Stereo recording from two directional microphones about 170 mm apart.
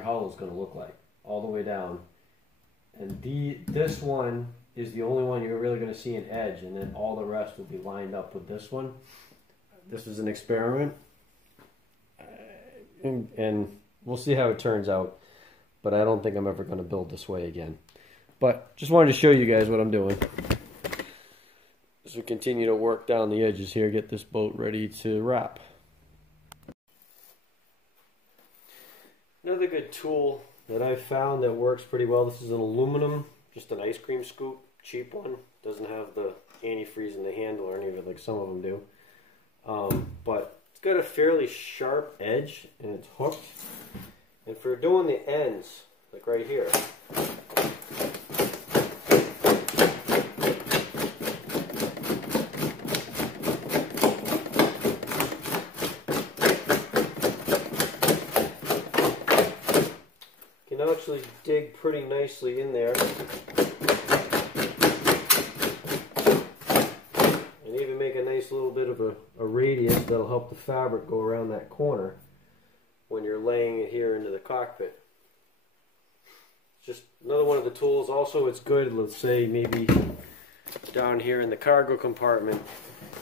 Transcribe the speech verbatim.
hollow is going to look like, all the way down. And the, this one is the only one you're really going to see an edge, and then all the rest will be lined up with this one. This is an experiment, uh, and, and we'll see how it turns out, but I don't think I'm ever going to build this way again. But just wanted to show you guys what I'm doing. So continue to work down the edges here, get this boat ready to wrap. Another good tool that I've found that works pretty well, this is an aluminum, just an ice cream scoop, cheap one. Doesn't have the antifreeze in the handle or any of it like some of them do. Um, but it's got a fairly sharp edge and it's hooked. And for doing the ends, like right here, you can actually dig pretty nicely in there. Little bit of a, a radius that'll help the fabric go around that corner when you're laying it here into the cockpit. Just another one of the tools. Also, it's good, let's say maybe down here in the cargo compartment,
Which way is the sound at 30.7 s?
35° left (ahead or behind).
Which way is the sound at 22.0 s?
35° right (ahead or behind).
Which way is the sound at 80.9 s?
75° left (ahead or behind).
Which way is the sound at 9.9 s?
55° right (ahead or behind).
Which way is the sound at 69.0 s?
35° left (ahead or behind).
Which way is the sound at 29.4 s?
55° left (ahead or behind).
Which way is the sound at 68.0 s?
25° left (ahead or behind).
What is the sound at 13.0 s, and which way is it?
Speech, 50° right (ahead or behind).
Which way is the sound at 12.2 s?
50° right (ahead or behind).